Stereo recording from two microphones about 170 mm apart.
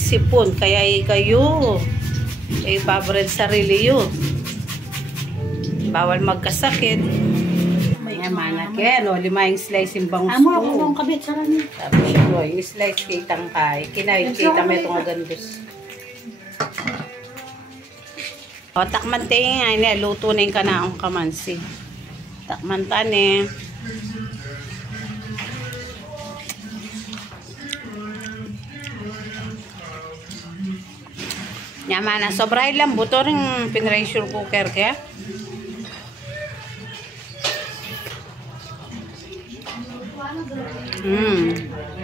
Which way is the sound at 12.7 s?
15° right (ahead or behind).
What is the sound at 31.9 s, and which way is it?
Speech, 10° left (ahead or behind).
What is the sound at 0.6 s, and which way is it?
Speech, 5° left (ahead or behind).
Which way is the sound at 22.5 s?
5° left (ahead or behind).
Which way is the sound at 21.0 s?
10° right (ahead or behind).